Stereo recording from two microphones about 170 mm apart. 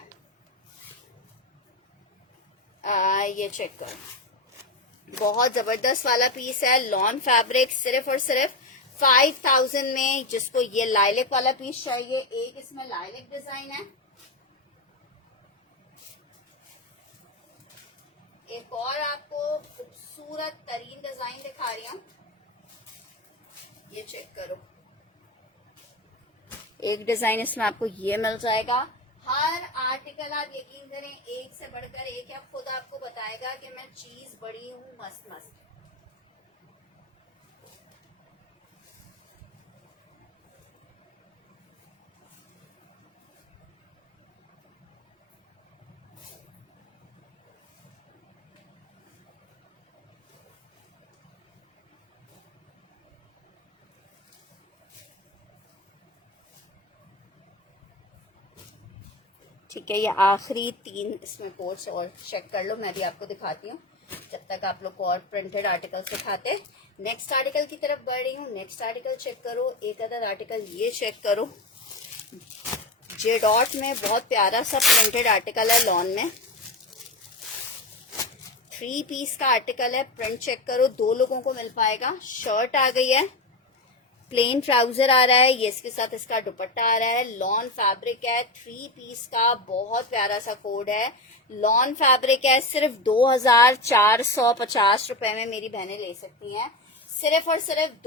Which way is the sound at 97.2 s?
40° left (ahead or behind).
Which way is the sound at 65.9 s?
70° left (ahead or behind).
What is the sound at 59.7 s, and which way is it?
A woman's voice, 15° left (ahead or behind).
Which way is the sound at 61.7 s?
60° left (ahead or behind).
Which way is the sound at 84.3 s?
30° left (ahead or behind).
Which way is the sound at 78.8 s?
45° left (ahead or behind).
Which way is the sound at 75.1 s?
45° left (ahead or behind).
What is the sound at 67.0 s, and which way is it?
Speech, 55° left (ahead or behind).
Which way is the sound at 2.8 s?
45° left (ahead or behind).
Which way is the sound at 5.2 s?
55° left (ahead or behind).